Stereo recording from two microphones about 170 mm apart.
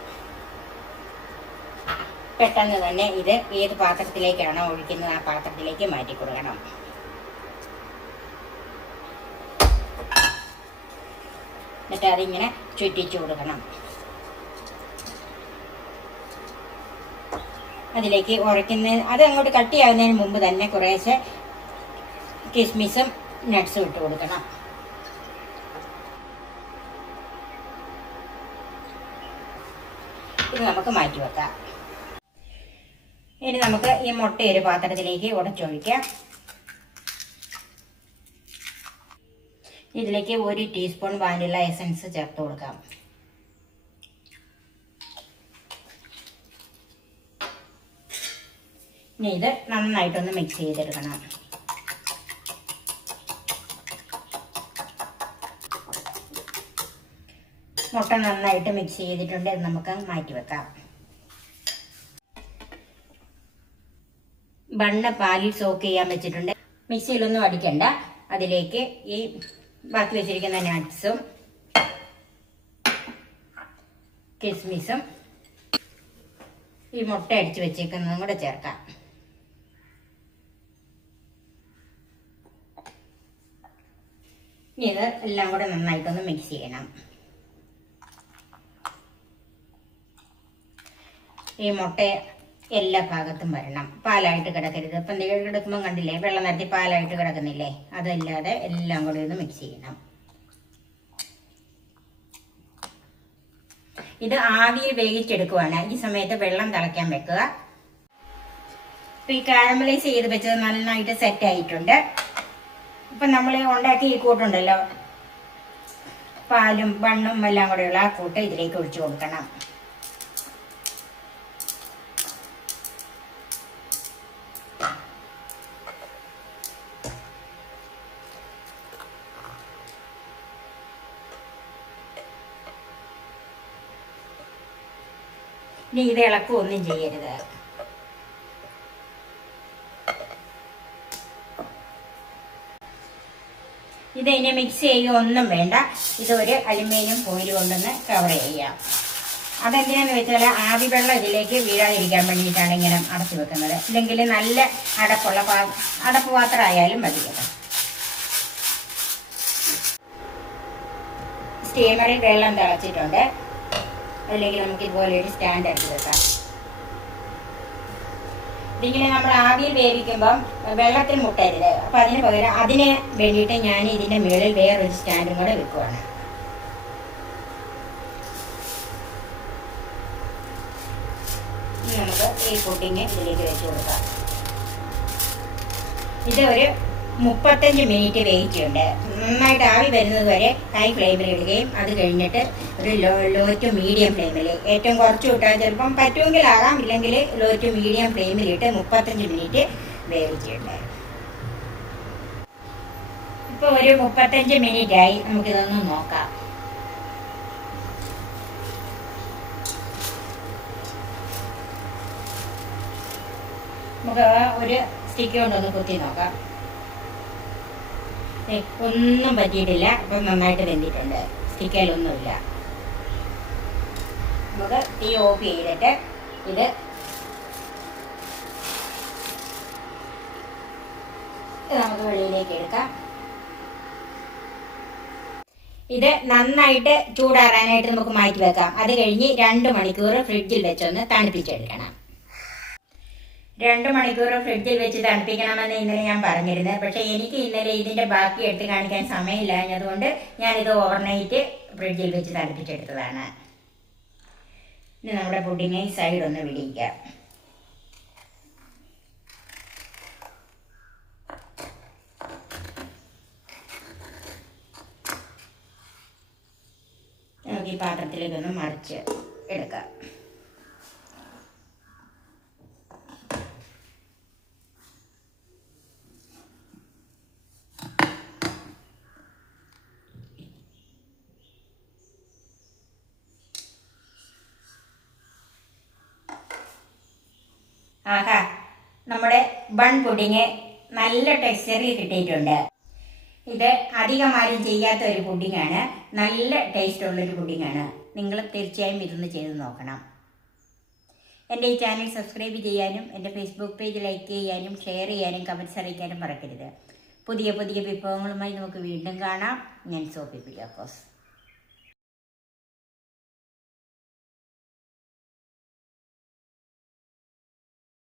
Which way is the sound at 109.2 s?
5° right (ahead or behind).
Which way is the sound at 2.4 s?
30° left (ahead or behind).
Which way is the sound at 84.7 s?
30° right (ahead or behind).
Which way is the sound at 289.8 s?
15° right (ahead or behind).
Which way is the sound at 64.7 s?
5° right (ahead or behind).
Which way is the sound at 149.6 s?
10° right (ahead or behind).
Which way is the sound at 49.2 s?
25° right (ahead or behind).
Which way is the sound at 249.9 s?
10° right (ahead or behind).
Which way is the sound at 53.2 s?
5° right (ahead or behind).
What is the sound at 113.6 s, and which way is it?
A woman's voice, 10° left (ahead or behind).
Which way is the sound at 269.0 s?
5° right (ahead or behind).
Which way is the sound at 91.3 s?
10° right (ahead or behind).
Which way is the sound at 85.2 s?
15° right (ahead or behind).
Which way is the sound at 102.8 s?
5° right (ahead or behind).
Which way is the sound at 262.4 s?
10° right (ahead or behind).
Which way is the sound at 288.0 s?
15° right (ahead or behind).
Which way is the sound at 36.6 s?
5° right (ahead or behind).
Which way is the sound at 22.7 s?
35° left (ahead or behind).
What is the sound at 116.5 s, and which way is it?
A woman's voice, 10° left (ahead or behind).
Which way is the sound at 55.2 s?
10° right (ahead or behind).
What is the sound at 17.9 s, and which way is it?
A woman's voice, 35° left (ahead or behind).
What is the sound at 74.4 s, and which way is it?
Speech, 10° right (ahead or behind).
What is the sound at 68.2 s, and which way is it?
Speech, 10° right (ahead or behind).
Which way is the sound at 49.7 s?
5° right (ahead or behind).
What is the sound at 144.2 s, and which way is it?
A woman's voice, 10° right (ahead or behind).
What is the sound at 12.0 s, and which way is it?
A woman's voice, 35° left (ahead or behind).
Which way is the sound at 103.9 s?
10° right (ahead or behind).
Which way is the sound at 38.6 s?
5° right (ahead or behind).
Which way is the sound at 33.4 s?
10° right (ahead or behind).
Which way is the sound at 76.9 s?
15° right (ahead or behind).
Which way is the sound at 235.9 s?
35° left (ahead or behind).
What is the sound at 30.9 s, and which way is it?
A woman's voice, 30° left (ahead or behind).